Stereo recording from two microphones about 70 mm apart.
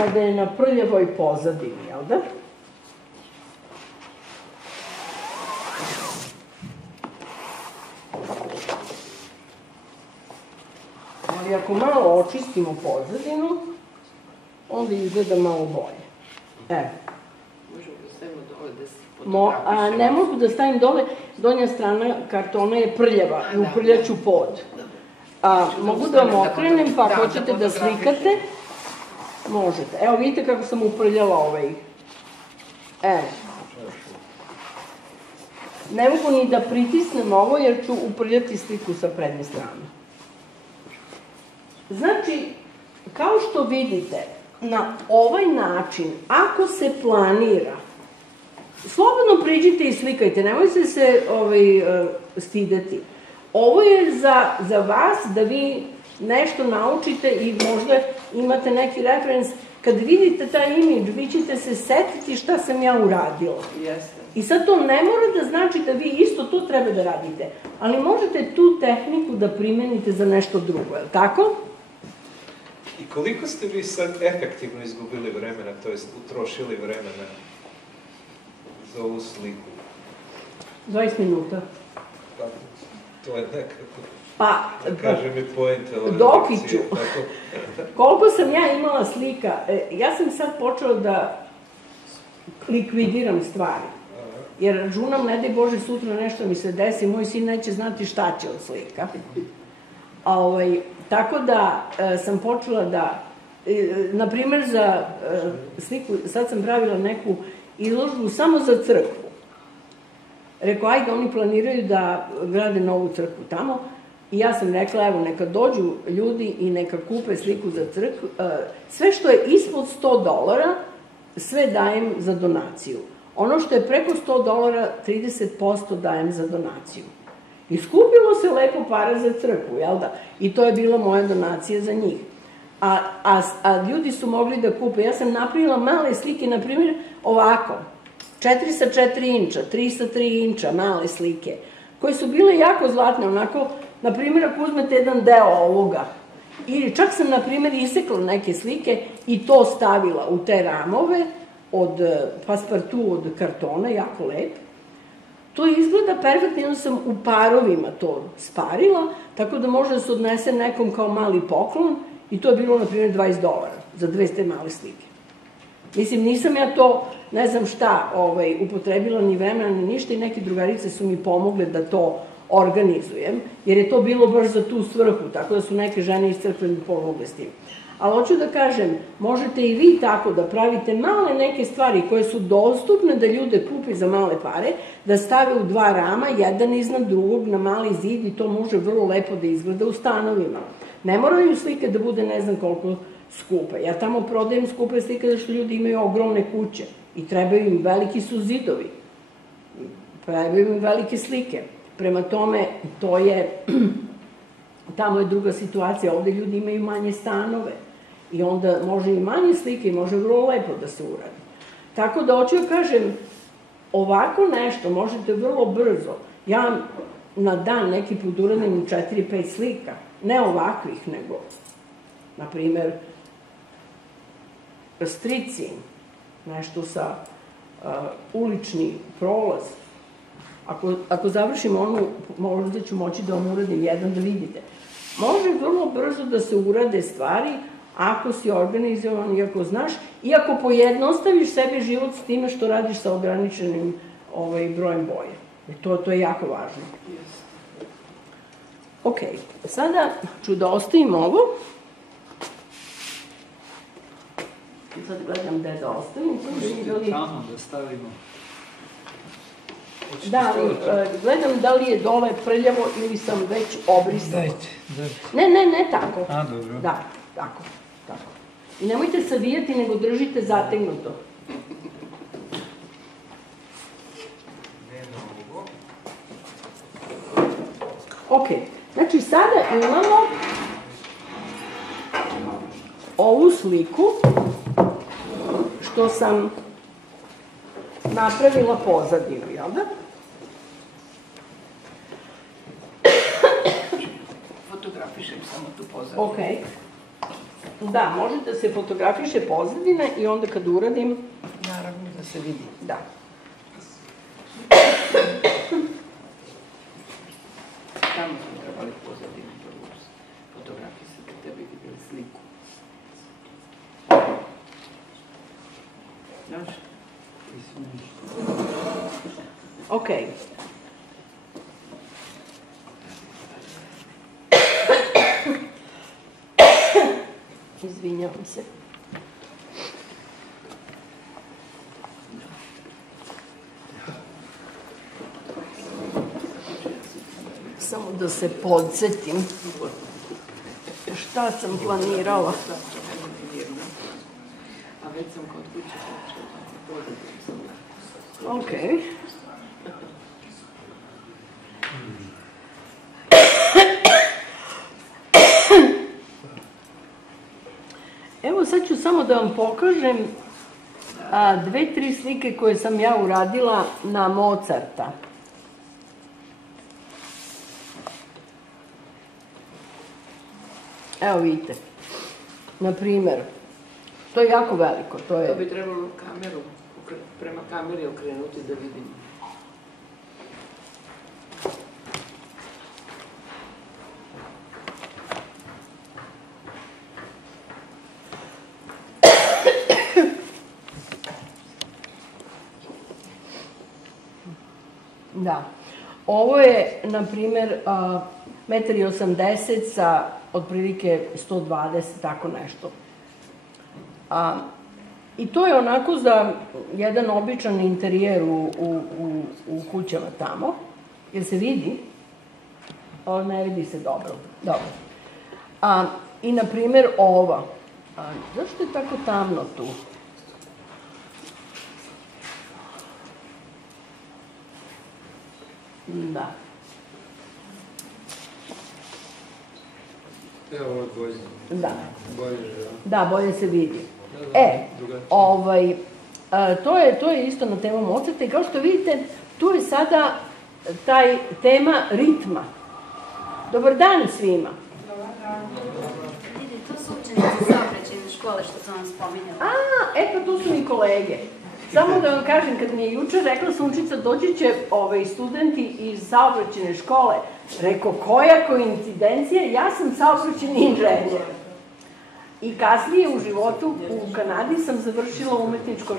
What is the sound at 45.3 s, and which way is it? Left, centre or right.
A woman's voice, right.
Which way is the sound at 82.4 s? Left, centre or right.
Centre.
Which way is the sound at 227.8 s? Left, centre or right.
Right.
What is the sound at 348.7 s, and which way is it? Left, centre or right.
Speech, right.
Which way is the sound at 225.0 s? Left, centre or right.
Right.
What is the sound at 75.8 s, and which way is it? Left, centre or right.
Speech, centre.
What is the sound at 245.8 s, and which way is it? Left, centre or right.
Speech, right.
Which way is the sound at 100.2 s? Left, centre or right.
Right.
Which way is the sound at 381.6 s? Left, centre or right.
Left.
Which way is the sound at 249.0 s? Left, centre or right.
Right.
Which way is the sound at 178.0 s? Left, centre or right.
Right.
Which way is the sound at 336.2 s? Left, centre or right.
Right.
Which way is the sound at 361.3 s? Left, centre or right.
Right.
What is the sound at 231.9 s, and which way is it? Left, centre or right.
Speech, right.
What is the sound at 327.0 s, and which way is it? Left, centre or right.
Cough, centre.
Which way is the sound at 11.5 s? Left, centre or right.
Centre.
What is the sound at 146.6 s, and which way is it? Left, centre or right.
A woman's voice, right.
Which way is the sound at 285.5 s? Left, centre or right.
Right.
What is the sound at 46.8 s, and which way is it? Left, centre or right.
A woman's voice, right.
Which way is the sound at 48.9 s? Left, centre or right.
Right.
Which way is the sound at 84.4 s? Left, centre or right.
Right.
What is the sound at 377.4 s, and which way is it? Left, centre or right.
A man's voice, left.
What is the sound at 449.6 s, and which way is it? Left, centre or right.
A woman's voice, right.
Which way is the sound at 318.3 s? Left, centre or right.
Right.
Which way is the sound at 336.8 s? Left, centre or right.
Right.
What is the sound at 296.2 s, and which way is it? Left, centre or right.
Speech, centre.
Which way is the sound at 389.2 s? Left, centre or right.
Right.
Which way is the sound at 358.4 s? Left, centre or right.
Right.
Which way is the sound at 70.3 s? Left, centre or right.
Right.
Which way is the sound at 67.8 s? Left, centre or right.
Right.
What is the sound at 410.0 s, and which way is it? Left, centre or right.
Speech, right.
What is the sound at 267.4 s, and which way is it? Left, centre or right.
A woman's voice, centre.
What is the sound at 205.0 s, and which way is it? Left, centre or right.
A man's voice, right.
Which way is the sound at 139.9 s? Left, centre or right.
Right.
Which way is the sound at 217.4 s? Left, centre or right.
Right.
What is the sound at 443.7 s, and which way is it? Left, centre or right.
A woman's voice, right.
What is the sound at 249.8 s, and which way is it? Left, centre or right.
Speech, right.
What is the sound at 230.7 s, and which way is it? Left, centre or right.
Speech, right.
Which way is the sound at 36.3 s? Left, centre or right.
Centre.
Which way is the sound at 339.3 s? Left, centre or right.
Left.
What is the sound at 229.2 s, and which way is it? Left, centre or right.
Speech, right.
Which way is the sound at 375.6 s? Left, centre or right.
Left.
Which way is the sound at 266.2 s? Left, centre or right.
Centre.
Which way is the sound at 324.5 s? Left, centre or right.
Centre.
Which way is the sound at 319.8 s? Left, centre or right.
Right.